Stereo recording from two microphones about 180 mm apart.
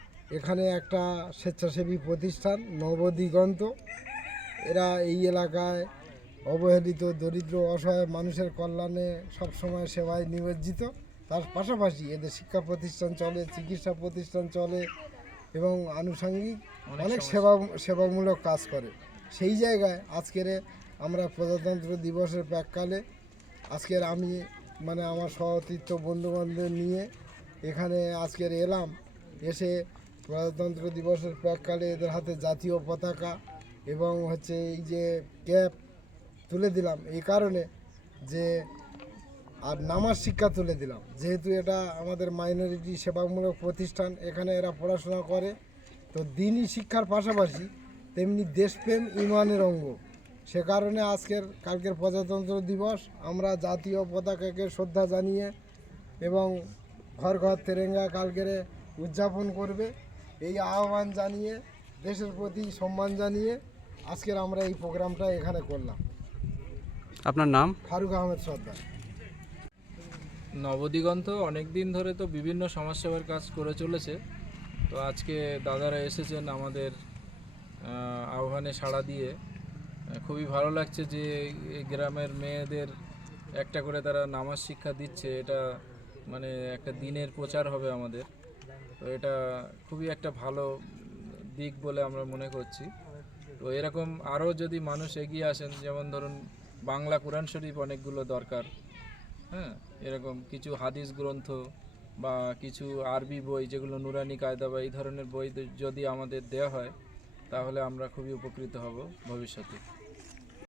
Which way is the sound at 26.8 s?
45° right (ahead or behind).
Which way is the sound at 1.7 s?
5° right (ahead or behind).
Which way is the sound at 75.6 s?
35° right (ahead or behind).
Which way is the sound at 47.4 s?
40° right (ahead or behind).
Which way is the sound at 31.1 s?
25° right (ahead or behind).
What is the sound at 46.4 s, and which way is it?
Speech, 10° right (ahead or behind).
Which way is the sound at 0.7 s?
30° right (ahead or behind).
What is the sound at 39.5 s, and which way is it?
A man's voice, 45° right (ahead or behind).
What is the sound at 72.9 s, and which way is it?
Speech, 35° right (ahead or behind).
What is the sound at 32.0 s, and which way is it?
Music, 50° right (ahead or behind).